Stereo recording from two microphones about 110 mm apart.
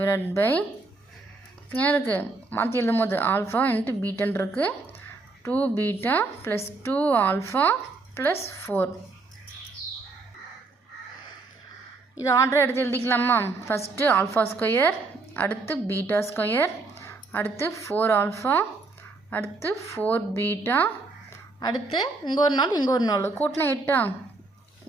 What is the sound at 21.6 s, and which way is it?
A woman's voice, 40° left (ahead or behind).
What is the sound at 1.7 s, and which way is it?
A woman's voice, 15° left (ahead or behind).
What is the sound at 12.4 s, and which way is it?
A woman's voice, 25° left (ahead or behind).